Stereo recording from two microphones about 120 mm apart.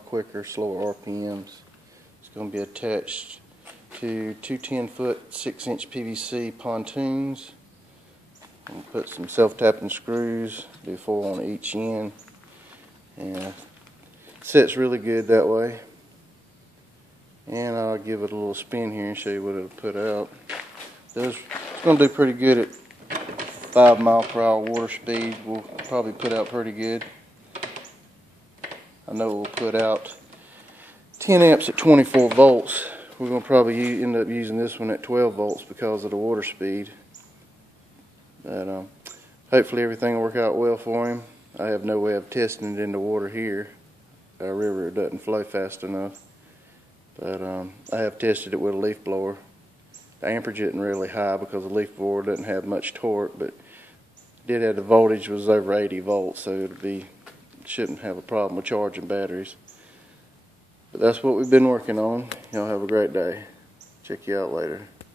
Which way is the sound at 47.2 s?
15° right (ahead or behind).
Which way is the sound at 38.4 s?
20° right (ahead or behind).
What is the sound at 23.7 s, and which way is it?
Speech, 15° right (ahead or behind).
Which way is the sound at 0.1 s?
25° right (ahead or behind).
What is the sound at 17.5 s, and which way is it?
Speech, 25° right (ahead or behind).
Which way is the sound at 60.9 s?
10° right (ahead or behind).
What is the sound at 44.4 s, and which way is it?
Speech, 20° right (ahead or behind).